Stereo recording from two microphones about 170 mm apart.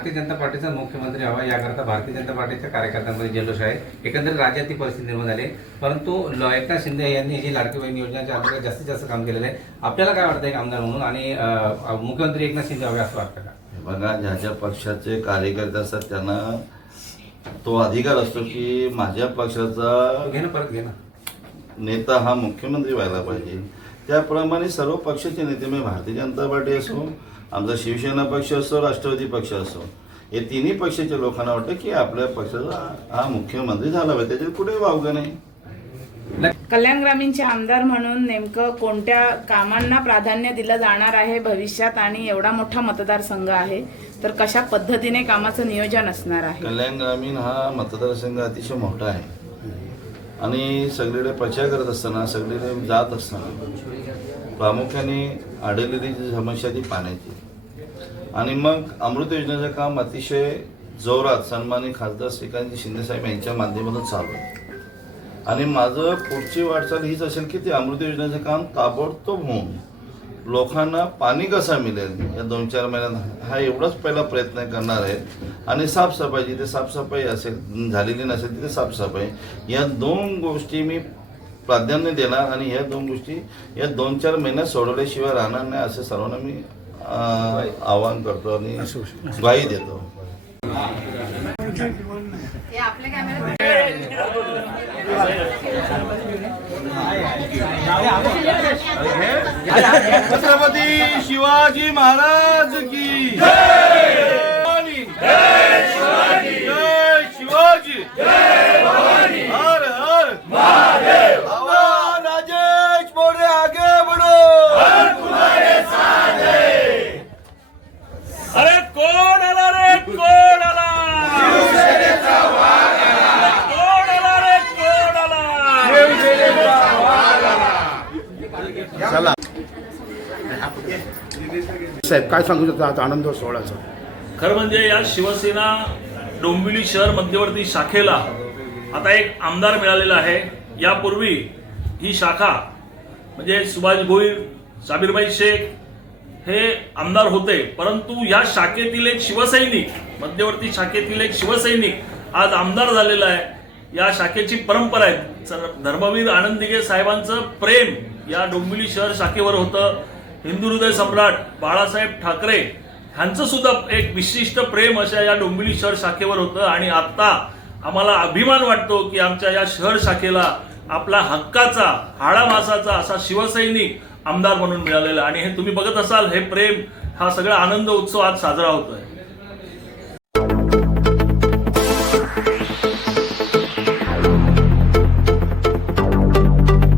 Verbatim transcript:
भारतीय जनता पार्टीचा मुख्यमंत्री हवा याकरता भारतीय जनता पार्टीच्या कार्यकर्त्यांमध्ये जल्लोष आहे। एकंदरीत राज्यात ती परिस्थिती निर्माण झाली, परंतु एकनाथ शिंदे यांनी ही लाडकी बहीण योजनेच्या अंतर्गत जास्तीत जास्त काम केलेलं आहे। आपल्याला काय वाटतं एक आमदार म्हणून आणि मुख्यमंत्री एकनाथ शिंदे हवे असं वाटतं का? बघा, ज्या ज्या पक्षाचे कार्यकर्ते असतात त्यांना तो अधिकार असतो की माझ्या पक्षाचा घेणं परत घेणं नेता हा मुख्यमंत्री व्हायला पाहिजे। त्याप्रमाणे सर्व पक्षाचे नेते म्हणजे भारतीय जनता पार्टी असो, आमचा शिवसेना पक्ष असो, राष्ट्रवादी पक्ष असो, हे तिन्ही पक्षाच्या लोकांना वाटतं की आपल्या पक्षाचा हा मुख्यमंत्री झाला पाहिजे, त्याच्यात कुठे वावगं नाही। कल्याण ग्रामीणचे आमदार म्हणून नेमकं कोणत्या कामांना प्राधान्य दिलं जाणार आहे भविष्यात आणि एवढा मोठा मतदारसंघ आहे तर कशा पद्धतीने कामाचं नियोजन असणार आहे? कल्याण ग्रामीण हा मतदारसंघ अतिशय मोठा आहे आणि सगळीकडे प्रचार करत असताना सगळीकडे जात असताना प्रामुख्याने आढळलेली समस्या ती पाण्याची आणि मग अमृत योजनेचं काम अतिशय जोरात सन्माननीय खासदार श्रीकांत शिंदेसाहेब यांच्या माध्यमातून चालू आहे आणि माझं पुढची वाटचाल हीच असेल की ते अमृत योजनेचं काम ताबडतोब होऊन लोकांना पाणी कसं मिळेल या दोन चार महिन्यात हा एवढाच पहिला प्रयत्न करणार आहे आणि साफसफाई जिथे साफसफाई असेल झालेली नसेल तिथे साफसफाई या दोन गोष्टी मी प्राधान्य देणार आणि या दोन गोष्टी या दोन चार महिन्यात सोडवल्याशिवाय राहणार नाही असं सर्वांना मी आवाहन करतो आणि ग्वाही देतो। छत्रपती शिवाजी महाराज की जय, जय शिवाजी, जय शिवाजी, जय भवानी, हर हर महादेव। राजेश मोरे आगे बढ़ो, हम तुम्हारे साथ हैं। अरे कोण आला रे, कोण आला? शिवसेनेचा वाघ आला। कोण आला रे, कोण आला? शिवसेनेचा वाघ आला। चला साहेब, काय सांगू शकता आनंद सोहळ्याचा? खरं म्हणजे या शिवसेना डोंबिवली शहर मध्यवर्ती शाखेला आता एक आमदार मिळालेला आहे। यापूर्वी ही शाखा म्हणजे सुभाष भोईर, साबिरबाई शेख हे आमदार होते, परंतु या शाखेतील एक शिवसैनिक मध्यवर्ती शाखेतील एक शिवसैनिक आज आमदार झालेला आहे। या शाखेची परंपरा आहे। धर्मवीर आनंद दिघे साहेबांचं प्रेम या डोंबिवली शहर शाखेवर होतं। हिंदू हृदय सम्राट बाळासाहेब ठाकरे ह्यांचं सुद्धा एक विशिष्ट प्रेम अशा या डोंबिवली शहर शाखेवर होतं आणि आता आम्हाला अभिमान वाटतो की आमच्या या शहर शाखेला आपला हक्काचा हाडामासाचा असा शिवसैनिक आमदार म्हणून मिळालेला आणि हे तुम्ही बघत असाल हे प्रेम हा सगळा आनंद उत्सव आज साजरा होतोय।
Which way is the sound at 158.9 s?
10° right (ahead or behind).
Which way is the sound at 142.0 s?
15° right (ahead or behind).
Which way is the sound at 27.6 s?
Centre (ahead or behind).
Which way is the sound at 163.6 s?
10° right (ahead or behind).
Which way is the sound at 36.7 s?
45° left (ahead or behind).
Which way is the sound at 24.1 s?
Centre (ahead or behind).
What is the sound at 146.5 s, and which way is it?
A man's voice, 10° right (ahead or behind).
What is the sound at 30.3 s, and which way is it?
A man's voice, centre (ahead or behind).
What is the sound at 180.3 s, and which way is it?
Music, centre (ahead or behind).